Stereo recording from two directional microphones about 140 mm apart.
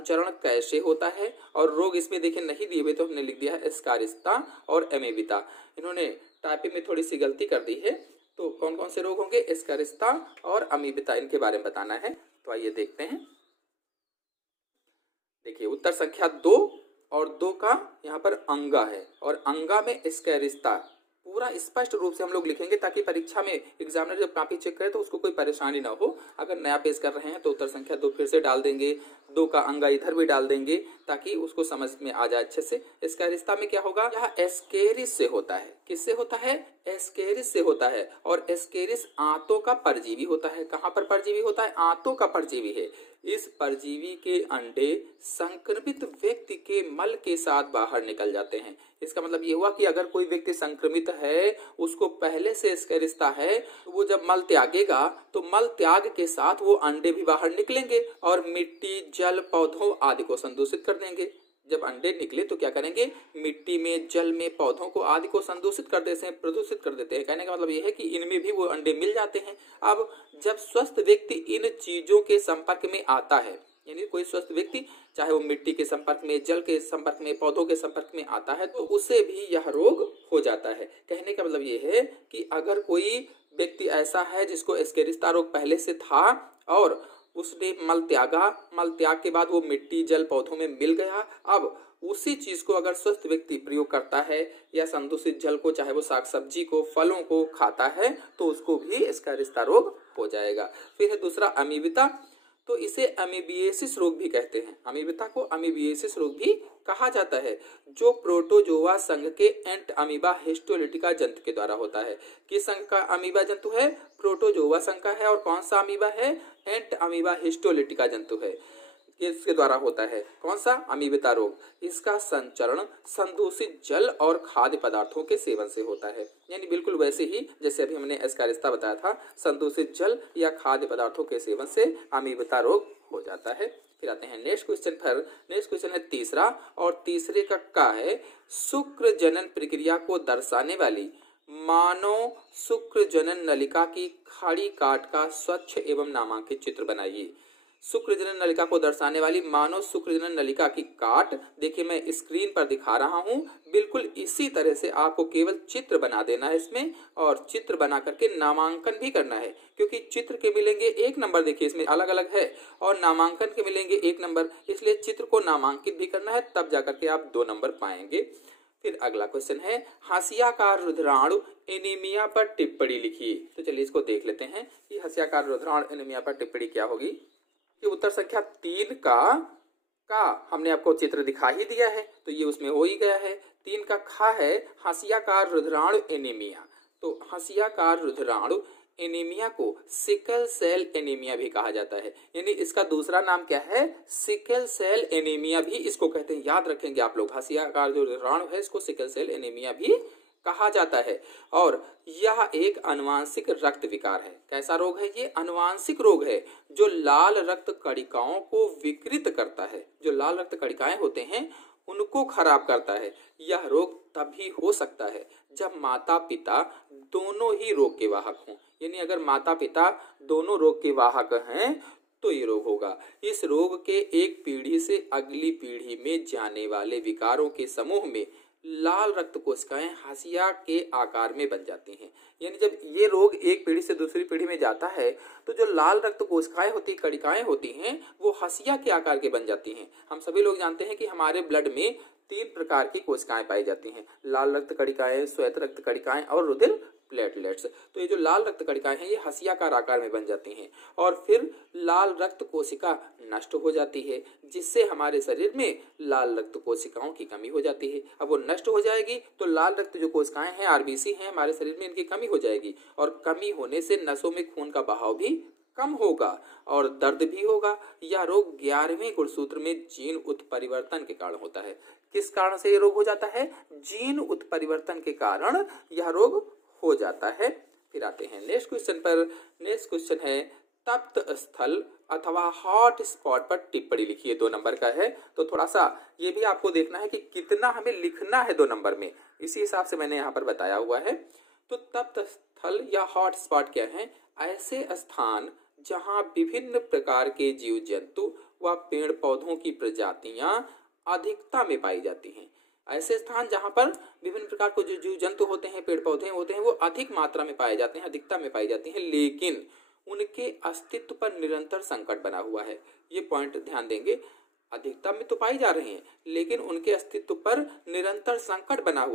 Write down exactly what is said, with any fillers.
चरण कैसे होता है, और रोग इसमें देखिए नहीं दिए हुए तो हमने लिख दिया है एस्कारिस्ता और एमेबिता। इन्होंने टाइपिंग में थोड़ी सी गलती कर दी है। तो कौन कौन से रोग होंगे, एस्कारिस्ता और अमीबिता, इनके बारे में बताना है। तो आइए देखते हैं। देखिए उत्तर संख्या दो और दो का यहाँ पर अंगा है, और अंगा में एस्कारिस्ता पूरा स्पष्ट रूप से हम लोग लिखेंगे ताकि परीक्षा में एग्जामिनर जब कॉपी चेक करे तो उसको कोई परेशानी ना हो। अगर नया पेश कर रहे हैं तो उत्तर संख्या दो फिर से डाल देंगे, दो का अंगा इधर भी डाल देंगे ताकि उसको समझ में आ जाए अच्छे से। एस्कारिस्ता में क्या होगा, यह एस्केरिस से होता है। किससे होता है, एस्केरिस से होता है, और एस्केरिस आंतों का परजीवी होता है। कहाँ पर परजीवी होता है, आंतों का परजीवी है। इस परजीवी के अंडे संक्रमित व्यक्ति के मल के साथ बाहर निकल जाते हैं। इसका मतलब ये हुआ कि अगर कोई व्यक्ति संक्रमित है, उसको पहले से एस्कारिस्ता है, तो वो जब मल त्यागेगा तो मल त्याग के साथ वो अंडे भी बाहर निकलेंगे और मिट्टी, जल, पौधों आदि को संदूषित कर देंगे। जब अंडे निकले तो क्या करेंगे, मिट्टी में, जल में, पौधों को आदि को संदूषित कर देते हैं, प्रदूषित कर देते हैं। कहने का मतलब यह है कि इनमें भी वो अंडे मिल जाते हैं। अब जब स्वस्थ व्यक्ति इन चीजों के संपर्क में आता है, यानी कोई स्वस्थ व्यक्ति चाहे वो मिट्टी के संपर्क में, जल के संपर्क में, पौधों के संपर्क में आता है, तो उसे भी यह रोग हो जाता है। कहने का मतलब ये है कि अगर कोई व्यक्ति ऐसा है जिसको एस्केरिस्ता रोग पहले से था और उसने मल त्यागा, मल त्याग के बाद वो मिट्टी, जल, पौधों में मिल गया, अब उसी चीज को अगर स्वस्थ व्यक्ति प्रयोग करता है या संदूषित जल को, चाहे वो साग सब्जी को, फलों को खाता है, तो उसको भी एस्कारिस्ता रोग हो जाएगा। फिर है दूसरा अमीबिता, तो इसे अमीबिएसिस रोग भी कहते हैं। अमीबिता को अमीबिएसिस रोग भी कहा जाता है, जो प्रोटोजोआ संघ के एंट अमीबा हिस्टोलिटिका जंतु के द्वारा होता है। किस संघ का अमीबा जंतु है, प्रोटोजोआ संघ का है, और कौन सा अमीबा है, एंट अमीबा हिस्टोलिटिका जंतु है, इसके द्वारा होता है। कौन सा, अमीबिता रोग। इसका संचरण संदूषित जल और खाद्य पदार्थों के सेवन से होता है, यानी बिल्कुल वैसे ही जैसे अभी हमने एस्कारिस्ता बताया था, संदूषित जल या खाद्य पदार्थों के सेवन से अमीबिता रोग हो जाता है। फिर आते हैं नेक्स्ट क्वेश्चन पर। नेक्स्ट क्वेश्चन है तीसरा, और तीसरे का का है शुक्र जनन प्रक्रिया को दर्शाने वाली मानव शुक्र जनन नलिका की खाड़ी काट का स्वच्छ एवं नामांकित चित्र बनाइए। शुक्र जनन नलिका को दर्शाने वाली मानव शुक्र जनन नलिका की काट, देखिए मैं स्क्रीन पर दिखा रहा हूँ, बिल्कुल इसी तरह से आपको केवल चित्र बना देना है इसमें, और चित्र बना करके नामांकन भी करना है, क्योंकि चित्र के मिलेंगे एक नंबर, देखिए इसमें अलग अलग है, और नामांकन के मिलेंगे एक नंबर, इसलिए चित्र को नामांकित भी करना है, तब जाकर के आप दो नंबर पाएंगे। फिर अगला क्वेश्चन है हाशियाकार रुधिराणु एनीमिया पर टिप्पणी लिखिए। तो चलिए इसको देख लेते हैं कि हाशियाकार रुधिराणु एनीमिया पर टिप्पणी क्या होगी। कि उत्तर संख्या तीन का का हमने आपको चित्र दिखा ही दिया है, तो ये उसमें हो ही गया है। तीन का खा है हंसियाकार रुधिराणु एनीमिया। तो हंसियाकार रुधिराणु एनीमिया को सिकल सेल एनीमिया भी कहा जाता है, यानी इसका दूसरा नाम क्या है, सिकल सेल एनीमिया भी इसको कहते हैं। याद रखेंगे आप लोग, हंसियाकार जो रुधिराणु है इसको सिकल सेल एनीमिया भी कहा जाता है। और यह एक अनुवांशिक रक्त विकार है। कैसा रोग है ये? अनुवांशिक रोग है जो लाल रक्त कणिकाओं को विकृत करता है। जो लाल रक्त कणिकाएं होते हैं उनको खराब करता है। यह रोग तभी हो सकता है जब माता पिता दोनों ही रोग के वाहक हों, यानी अगर माता पिता दोनों रोग के वाहक हैं तो ये रोग होगा। इस रोग के एक पीढ़ी से अगली पीढ़ी में जाने वाले विकारों के समूह में लाल रक्त कोशिकाएं हाशिया के आकार में बन जाती हैं। यानी जब ये रोग एक पीढ़ी से दूसरी पीढ़ी में जाता है तो जो लाल रक्त कोशिकाएं होती कणिकाएं होती हैं वो हाशिया के आकार के बन जाती हैं। हम सभी लोग जानते हैं कि हमारे ब्लड में तीन प्रकार की कोशिकाएं पाई जाती हैं, लाल रक्त कणिकाएं, श्वेत रक्त कणिकाएं और रुधिर प्लेटलेट्स। तो ये जो लाल रक्त कणिकाएं हैं ये हंसियाकार आकार में बन जाती हैं और फिर लाल रक्त कोशिका नष्ट हो जाती है, जिससे हमारे शरीर में लाल रक्त कोशिकाओं की कमी हो जाती है। अब वो नष्ट हो जाएगी तो लाल रक्त जो कोशिकाएं हैं, आरबीसी हैं हमारे शरीर में, इनकी कमी हो जाएगी और कमी होने से नसों में खून का बहाव भी कम होगा और दर्द भी होगा। यह रोग ग्यारहवें गुणसूत्र में जीन उत्परिवर्तन के कारण होता है। किस कारण से ये रोग हो जाता है? जीन उत्परिवर्तन के कारण यह रोग हो जाता है। फिर आते हैं नेक्स्ट क्वेश्चन पर। नेक्स्ट क्वेश्चन है तप्त स्थल अथवा हॉट स्पॉट पर टिप्पणी लिखिए। दो नंबर का है, तो थोड़ा सा ये भी आपको देखना है कि कितना हमें लिखना है दो नंबर में, इसी हिसाब से मैंने यहाँ पर बताया हुआ है। तो तप्त स्थल या हॉट स्पॉट क्या है? ऐसे स्थान जहाँ विभिन्न प्रकार के जीव जंतु व पेड़ पौधों की प्रजातियां अधिकता में पाई जाती हैं। ऐसे स्थान जहाँ पर विभिन्न प्रकार के जो जीव जंतु होते हैं, पेड़ पौधे होते हैं, वो अधिक मात्रा में पाए जाते हैं, अधिकता में पाई जाती हैं, लेकिन उनके अस्तित्व पर निरंतर संकट बना हुआ है। ये पॉइंट ध्यान देंगे। अधिकता में तो पाई जा रही हैं लेकिन उनके अस्तित्व पर निरंतर संकट बना हुआ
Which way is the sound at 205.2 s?
40° right (ahead or behind).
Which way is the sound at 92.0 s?
40° right (ahead or behind).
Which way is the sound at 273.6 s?
15° right (ahead or behind).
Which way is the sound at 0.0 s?
45° right (ahead or behind).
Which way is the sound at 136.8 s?
40° right (ahead or behind).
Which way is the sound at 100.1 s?
40° right (ahead or behind).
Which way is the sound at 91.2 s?
40° right (ahead or behind).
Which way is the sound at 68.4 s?
40° right (ahead or behind).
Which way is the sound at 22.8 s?
25° right (ahead or behind).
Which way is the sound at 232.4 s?
30° right (ahead or behind).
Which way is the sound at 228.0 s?
50° right (ahead or behind).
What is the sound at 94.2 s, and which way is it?
Speech, 45° right (ahead or behind).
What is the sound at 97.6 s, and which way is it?
Speech, 30° right (ahead or behind).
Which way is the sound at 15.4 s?
30° right (ahead or behind).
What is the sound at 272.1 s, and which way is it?
Speech, 15° right (ahead or behind).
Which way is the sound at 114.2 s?
45° right (ahead or behind).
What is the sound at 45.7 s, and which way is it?
Speech, 40° right (ahead or behind).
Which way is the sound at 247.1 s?
35° right (ahead or behind).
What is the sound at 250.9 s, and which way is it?
Speech, 45° right (ahead or behind).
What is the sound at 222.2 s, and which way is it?
Speech, 45° right (ahead or behind).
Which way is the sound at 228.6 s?
45° right (ahead or behind).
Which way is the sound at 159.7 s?
45° right (ahead or behind).